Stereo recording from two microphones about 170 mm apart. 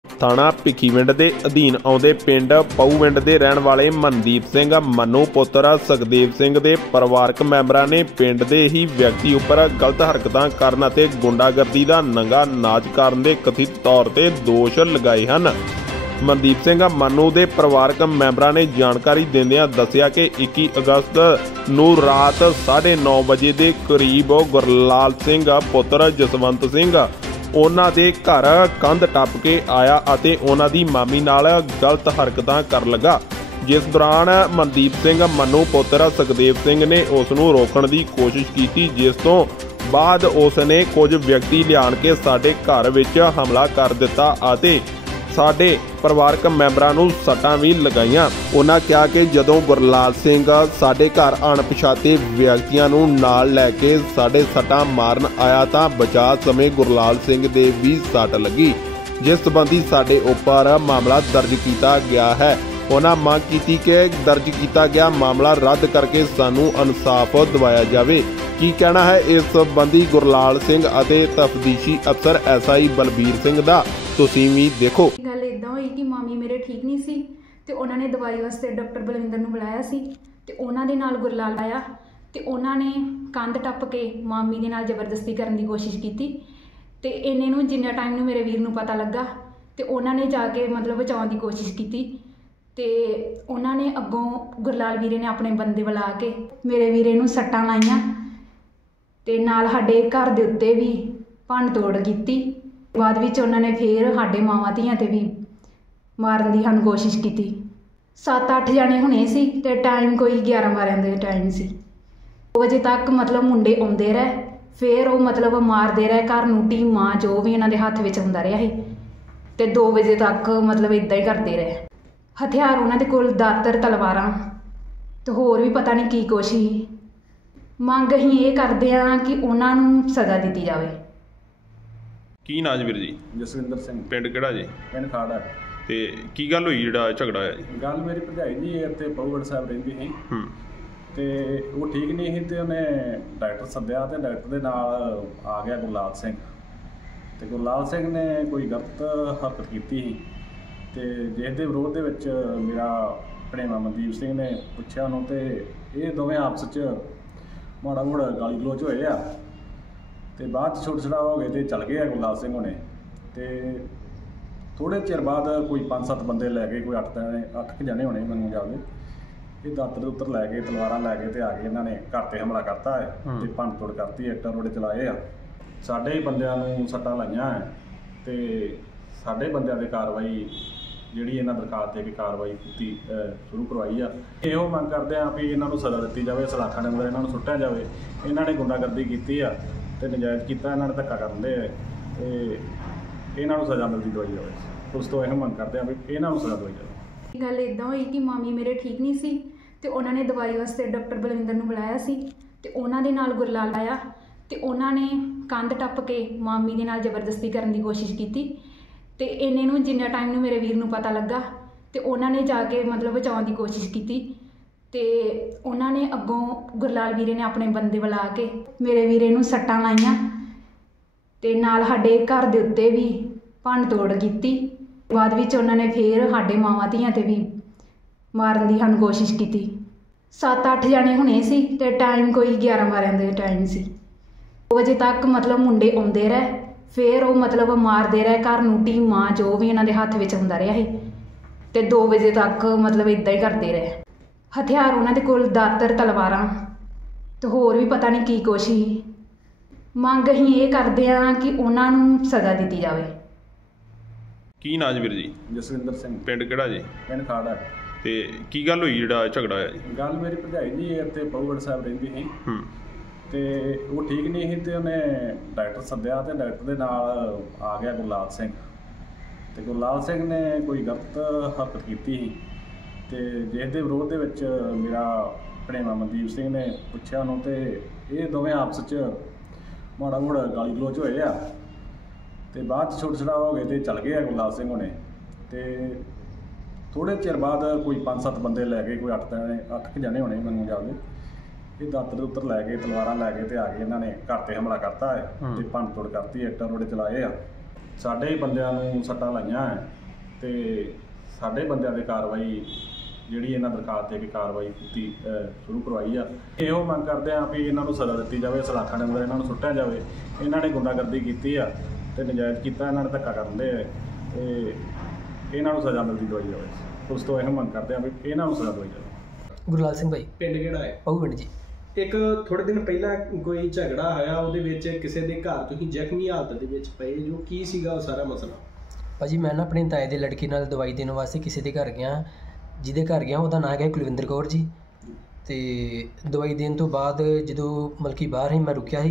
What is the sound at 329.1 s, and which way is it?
Speech, centre (ahead or behind).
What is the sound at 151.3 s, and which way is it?
Speech, centre (ahead or behind).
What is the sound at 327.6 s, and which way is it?
Speech, 15° right (ahead or behind).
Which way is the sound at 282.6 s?
Centre (ahead or behind).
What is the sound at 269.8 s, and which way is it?
A woman's voice, centre (ahead or behind).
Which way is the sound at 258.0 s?
5° right (ahead or behind).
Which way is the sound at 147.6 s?
Centre (ahead or behind).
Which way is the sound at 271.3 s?
Centre (ahead or behind).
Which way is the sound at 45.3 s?
20° left (ahead or behind).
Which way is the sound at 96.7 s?
Centre (ahead or behind).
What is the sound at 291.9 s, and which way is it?
A man's voice, 5° right (ahead or behind).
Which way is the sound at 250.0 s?
Centre (ahead or behind).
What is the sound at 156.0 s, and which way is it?
Speech, 5° left (ahead or behind).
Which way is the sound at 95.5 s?
35° right (ahead or behind).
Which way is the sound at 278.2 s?
5° left (ahead or behind).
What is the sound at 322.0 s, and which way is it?
Speech, 20° right (ahead or behind).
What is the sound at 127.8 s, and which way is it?
A woman's voice, centre (ahead or behind).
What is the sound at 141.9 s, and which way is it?
Speech, centre (ahead or behind).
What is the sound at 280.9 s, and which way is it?
A man's voice, 5° right (ahead or behind).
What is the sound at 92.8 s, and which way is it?
Speech, 35° right (ahead or behind).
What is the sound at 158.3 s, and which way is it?
A man's voice, 5° right (ahead or behind).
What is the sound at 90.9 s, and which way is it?
Speech, 10° right (ahead or behind).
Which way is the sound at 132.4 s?
Centre (ahead or behind).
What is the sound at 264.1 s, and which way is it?
A woman's voice, centre (ahead or behind).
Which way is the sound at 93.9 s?
10° right (ahead or behind).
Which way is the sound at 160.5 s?
Centre (ahead or behind).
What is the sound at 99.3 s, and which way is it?
A woman's voice, 5° right (ahead or behind).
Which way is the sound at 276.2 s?
Centre (ahead or behind).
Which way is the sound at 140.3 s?
5° right (ahead or behind).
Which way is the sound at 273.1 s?
Centre (ahead or behind).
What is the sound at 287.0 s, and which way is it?
A man's voice, centre (ahead or behind).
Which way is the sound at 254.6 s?
Centre (ahead or behind).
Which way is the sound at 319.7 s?
Centre (ahead or behind).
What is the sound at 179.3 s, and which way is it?
A man's voice, 5° right (ahead or behind).